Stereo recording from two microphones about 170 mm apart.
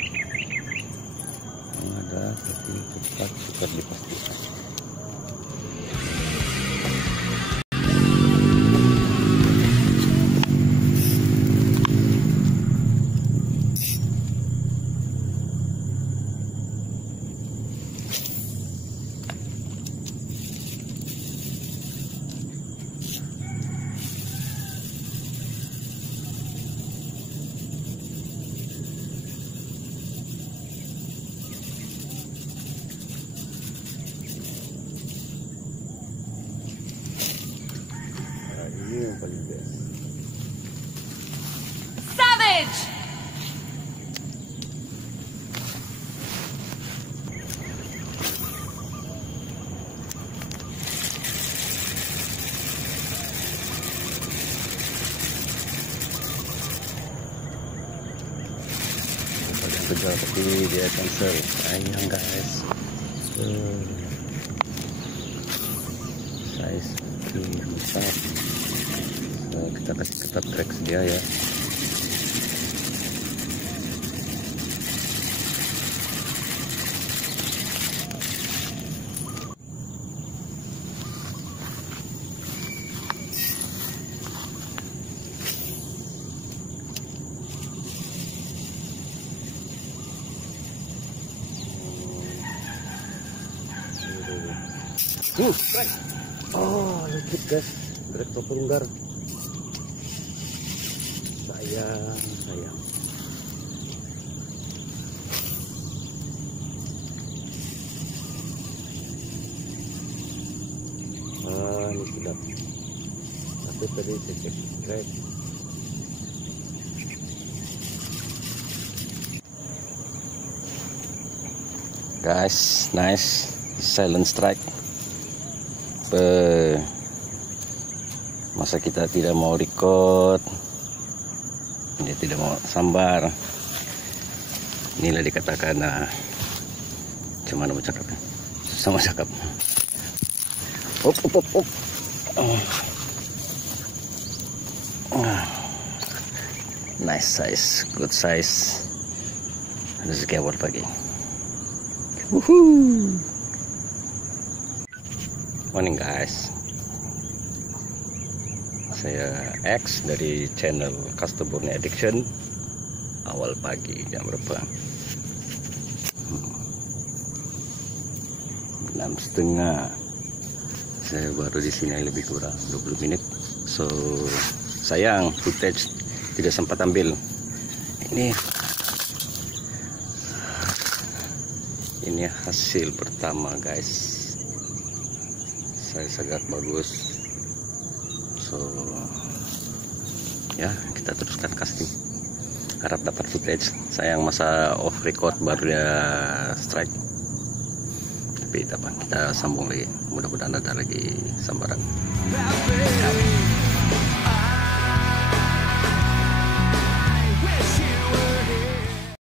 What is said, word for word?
ada, tapi cepat sukar dipastikan. Savage! Paling kejar tapi dia cancel. Sayang guys. So, size empat. So, kita kasih ketat track dia ya. Uh, strike. Oh, legit guys, direct terpelunggar. Sayang, sayang. Ah, ini sedap. Tapi tadi saya cek strike. Guys, nice silent strike. Be, masa kita tidak mau record, dia tidak mau sambar. Inilah dikatakan nah, cuman mau cakap, susah mau cakap. Up up up up. Oh. Nice size, good size. Rezeki awal pagi. Woohoo. Morning guys, saya X dari channel Castoborneo Addiction. Awal pagi jam berapa? Enam setengah. Saya baru di sini lebih kurang dua puluh menit. So sayang footage tidak sempat ambil. Ini ini hasil pertama guys. Saya sangat bagus. So ya, kita teruskan casting. Harap dapat footage. Sayang masa off record baru dia strike. Tapi apa, kita sambung lagi. Mudah-mudahan ada lagi sambaran.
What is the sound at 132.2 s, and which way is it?
Speech, 5° left (ahead or behind).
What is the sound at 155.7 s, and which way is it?
Speech, 5° left (ahead or behind).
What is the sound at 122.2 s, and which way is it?
Speech, 15° left (ahead or behind).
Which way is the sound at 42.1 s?
Centre (ahead or behind).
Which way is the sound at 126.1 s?
5° left (ahead or behind).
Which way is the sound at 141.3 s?
50° left (ahead or behind).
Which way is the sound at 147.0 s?
20° left (ahead or behind).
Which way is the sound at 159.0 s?
Centre (ahead or behind).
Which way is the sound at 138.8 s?
20° left (ahead or behind).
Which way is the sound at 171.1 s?
5° left (ahead or behind).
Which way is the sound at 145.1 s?
10° left (ahead or behind).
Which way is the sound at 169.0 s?
10° left (ahead or behind).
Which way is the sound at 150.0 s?
5° left (ahead or behind).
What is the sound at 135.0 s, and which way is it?
Speech, centre (ahead or behind).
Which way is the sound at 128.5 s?
5° left (ahead or behind).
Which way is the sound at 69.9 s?
90° left.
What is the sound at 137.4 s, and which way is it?
Speech, 5° left (ahead or behind).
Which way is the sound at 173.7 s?
Centre (ahead or behind).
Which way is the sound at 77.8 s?
Centre (ahead or behind).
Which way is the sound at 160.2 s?
5° right (ahead or behind).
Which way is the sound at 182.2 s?
5° left (ahead or behind).